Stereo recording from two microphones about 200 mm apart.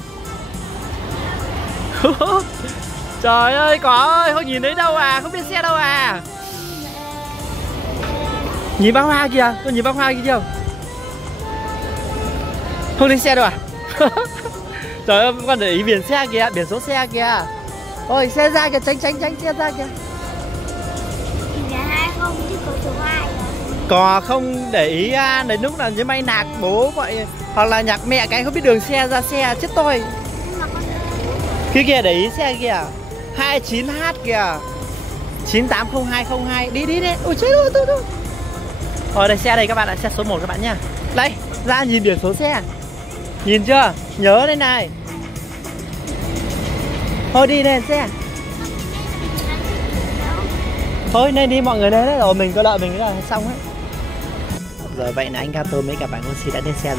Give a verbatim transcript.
Trời ơi Cỏ ơi, không nhìn thấy đâu à, không biết xe đâu à. Nhìn băng hoa kìa, con nhìn băng hoa kìa chưa? Không thấy xe đâu à? Trời ơi, con để ý biển xe kìa, biển số xe kìa. Ôi xe ra kìa, tránh tránh tránh xe ra kìa. Không, chứ có số hai rồi. Cò không để ý à, đến lúc nào như may nạc bố vậy hoặc là nhạc mẹ cái không biết đường xe ra xe chết tôi. Kia kìa để ý xe kìa. hai chín H kìa. chín tám không hai không hai. Đi đi đi. Ôi chết rồi tôi tôi. Rồi đây xe đây các bạn ạ, xe số một các bạn nhá. Đây, ra nhìn biển số xe. Nhìn chưa? Nhớ đây này. Thôi đi lên xe. Thôi nên đi mọi người lên đấy rồi mình có đợi mình là xong ấy. Rồi vậy là anh Gato mấy cả bạn con Si đã lên xe rồi.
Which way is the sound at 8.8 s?
5° left (ahead or behind).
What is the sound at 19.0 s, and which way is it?
Speech, 15° left (ahead or behind).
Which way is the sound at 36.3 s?
15° right (ahead or behind).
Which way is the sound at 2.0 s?
5° left (ahead or behind).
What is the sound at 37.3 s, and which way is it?
Speech, 10° right (ahead or behind).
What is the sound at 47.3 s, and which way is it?
Speech, 15° left (ahead or behind).